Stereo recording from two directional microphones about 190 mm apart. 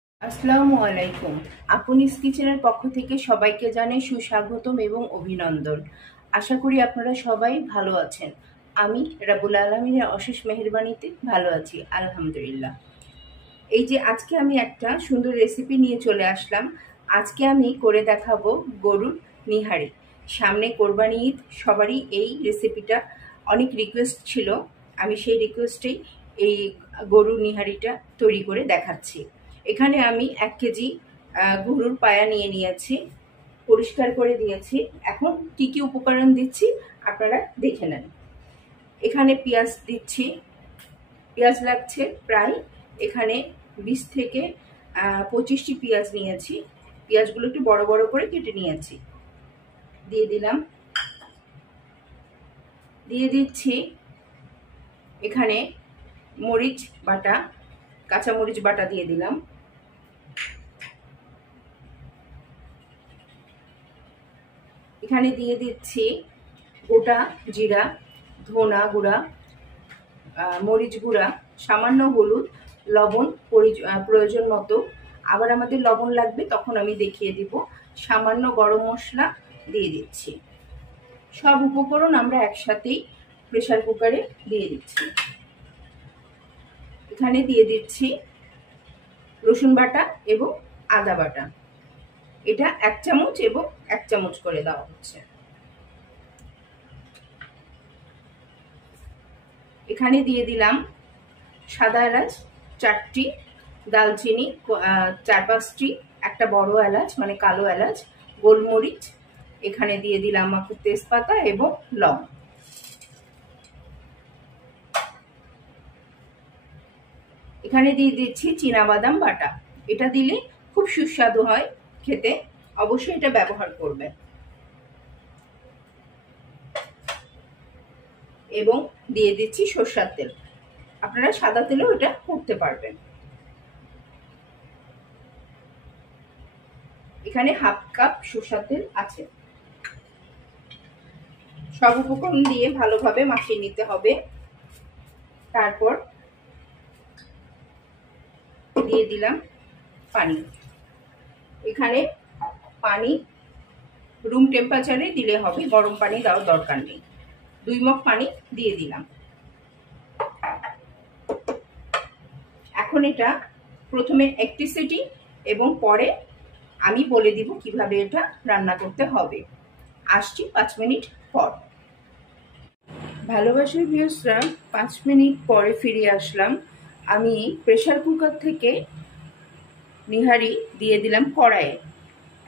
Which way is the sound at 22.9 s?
45° right (ahead or behind).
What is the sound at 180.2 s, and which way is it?
Speech, 50° left (ahead or behind).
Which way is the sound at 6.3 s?
55° right (ahead or behind).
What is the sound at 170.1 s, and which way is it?
Speech, 55° right (ahead or behind).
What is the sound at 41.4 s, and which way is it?
A woman's voice, 60° right (ahead or behind).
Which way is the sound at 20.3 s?
50° right (ahead or behind).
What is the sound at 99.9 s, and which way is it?
A woman's voice, 60° right (ahead or behind).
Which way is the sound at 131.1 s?
50° right (ahead or behind).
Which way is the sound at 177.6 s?
45° left (ahead or behind).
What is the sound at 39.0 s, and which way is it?
A woman's voice, 45° right (ahead or behind).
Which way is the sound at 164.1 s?
50° right (ahead or behind).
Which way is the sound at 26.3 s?
50° right (ahead or behind).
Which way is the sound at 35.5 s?
55° right (ahead or behind).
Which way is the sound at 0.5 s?
55° right (ahead or behind).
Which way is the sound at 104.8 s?
55° right (ahead or behind).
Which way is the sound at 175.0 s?
55° left (ahead or behind).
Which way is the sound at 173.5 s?
45° left (ahead or behind).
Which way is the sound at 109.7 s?
55° right (ahead or behind).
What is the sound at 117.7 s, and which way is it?
A woman's voice, 60° right (ahead or behind).